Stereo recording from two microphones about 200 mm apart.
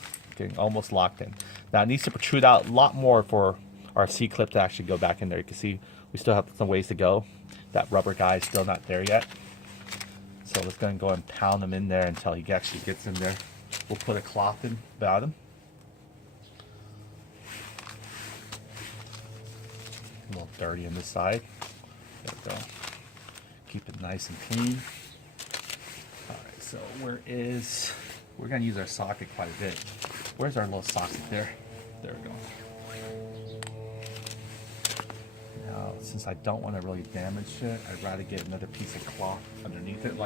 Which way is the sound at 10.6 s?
45° left (ahead or behind).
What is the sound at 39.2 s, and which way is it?
Speech, 45° left (ahead or behind).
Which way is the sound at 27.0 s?
40° left (ahead or behind).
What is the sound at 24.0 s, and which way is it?
Speech, 45° left (ahead or behind).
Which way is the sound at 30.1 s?
50° left (ahead or behind).